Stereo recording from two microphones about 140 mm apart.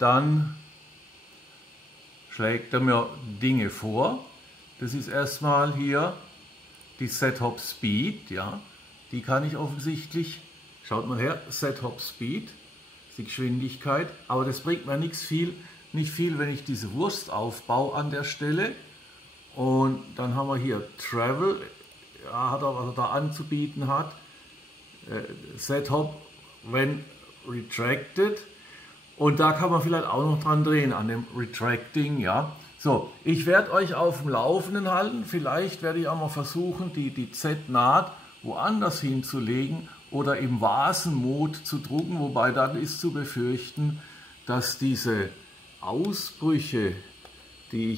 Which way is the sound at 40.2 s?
15° left (ahead or behind).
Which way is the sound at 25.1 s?
15° left (ahead or behind).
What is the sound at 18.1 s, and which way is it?
Speech, 20° left (ahead or behind).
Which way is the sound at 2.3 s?
20° left (ahead or behind).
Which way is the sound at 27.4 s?
15° left (ahead or behind).